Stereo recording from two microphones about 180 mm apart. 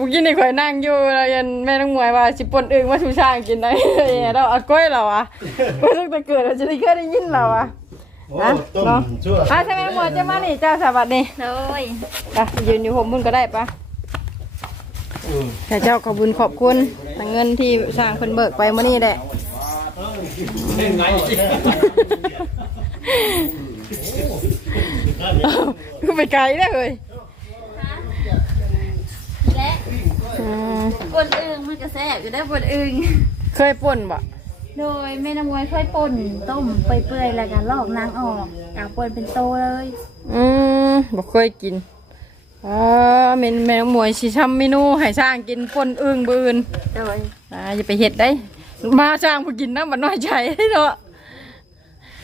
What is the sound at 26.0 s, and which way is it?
A woman's voice, 5° left (ahead or behind).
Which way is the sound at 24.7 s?
15° left (ahead or behind).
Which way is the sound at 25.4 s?
25° left (ahead or behind).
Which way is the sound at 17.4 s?
35° left (ahead or behind).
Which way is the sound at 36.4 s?
15° right (ahead or behind).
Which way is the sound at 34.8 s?
15° right (ahead or behind).